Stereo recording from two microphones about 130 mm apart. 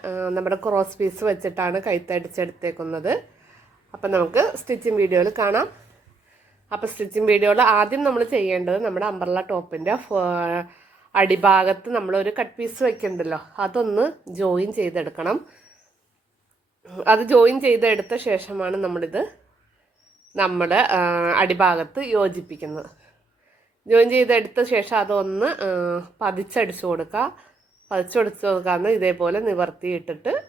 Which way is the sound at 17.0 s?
15° right (ahead or behind).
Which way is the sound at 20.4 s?
10° right (ahead or behind).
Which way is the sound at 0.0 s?
20° right (ahead or behind).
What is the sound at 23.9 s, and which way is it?
A woman's voice, 15° right (ahead or behind).